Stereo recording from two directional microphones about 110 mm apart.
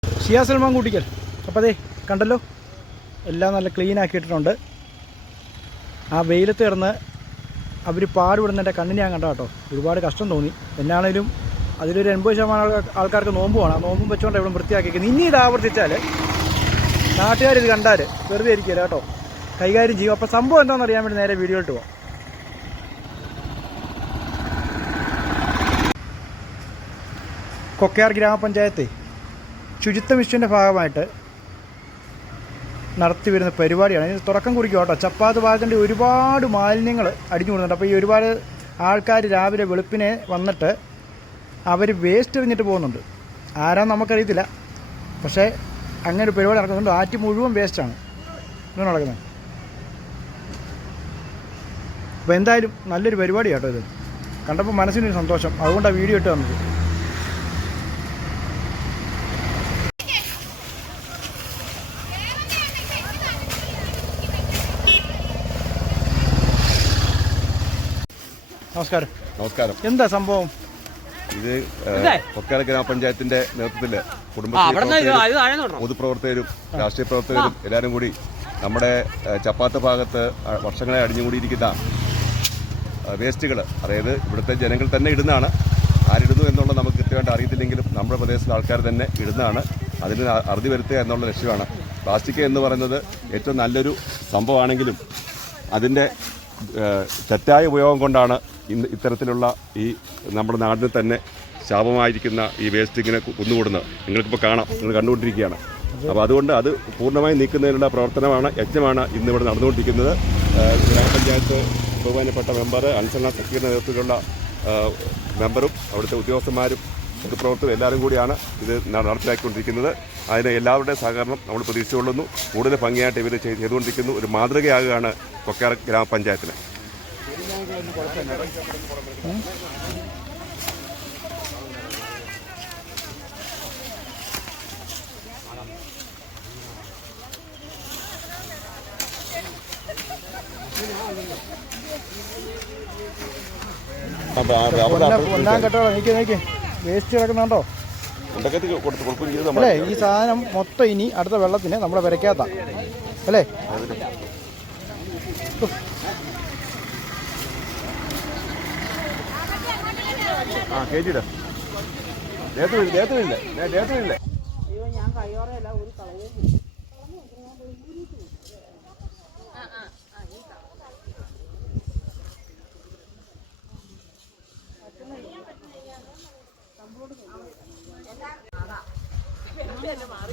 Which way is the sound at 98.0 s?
5° right (ahead or behind).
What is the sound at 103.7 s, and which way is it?
Speech, 5° left (ahead or behind).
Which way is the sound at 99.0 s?
15° left (ahead or behind).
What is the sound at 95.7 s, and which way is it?
Speech, 35° left (ahead or behind).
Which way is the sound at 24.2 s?
35° left (ahead or behind).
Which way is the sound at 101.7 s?
Centre (ahead or behind).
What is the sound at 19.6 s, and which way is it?
Speech, 20° left (ahead or behind).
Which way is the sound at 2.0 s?
15° left (ahead or behind).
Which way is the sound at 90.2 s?
30° left (ahead or behind).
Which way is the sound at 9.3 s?
5° left (ahead or behind).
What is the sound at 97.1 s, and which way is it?
Speech, 30° right (ahead or behind).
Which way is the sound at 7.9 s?
10° left (ahead or behind).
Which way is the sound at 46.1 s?
25° left (ahead or behind).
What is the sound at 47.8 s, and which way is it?
Speech, 15° left (ahead or behind).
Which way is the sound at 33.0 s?
20° left (ahead or behind).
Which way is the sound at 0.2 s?
Centre (ahead or behind).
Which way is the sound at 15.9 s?
Centre (ahead or behind).